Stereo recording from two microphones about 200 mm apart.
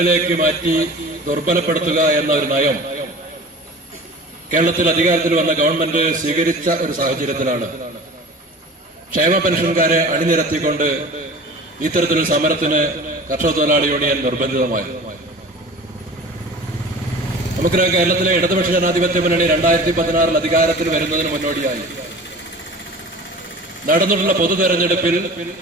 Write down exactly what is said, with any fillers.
ിലേക്ക് മാറ്റി ദുർബലപ്പെടുത്തുക എന്ന ഒരു നയം കേരളത്തിൽ അധികാരത്തിൽ വന്ന ഗവൺമെന്റ് സ്വീകരിച്ച ഒരു സാഹചര്യത്തിലാണ് ക്ഷേമ പെൻഷൻകാരെ അണിനിരത്തിക്കൊണ്ട് ഇത്തരത്തിലൊരു സമരത്തിന് കർഷക തൊഴിലാളി യൂണിയൻ നിർബന്ധിതമായി. നമുക്കറിയാം, കേരളത്തിലെ ഇടതുപക്ഷ ജനാധിപത്യ മുന്നണി രണ്ടായിരത്തി പതിനാറിൽ അധികാരത്തിൽ വരുന്നതിന് മുന്നോടിയായി നടന്നിട്ടുള്ള പൊതു തെരഞ്ഞെടുപ്പിൽ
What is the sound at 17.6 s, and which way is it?
A man's voice, 45° right (ahead or behind).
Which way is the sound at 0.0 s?
45° right (ahead or behind).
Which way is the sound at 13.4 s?
45° right (ahead or behind).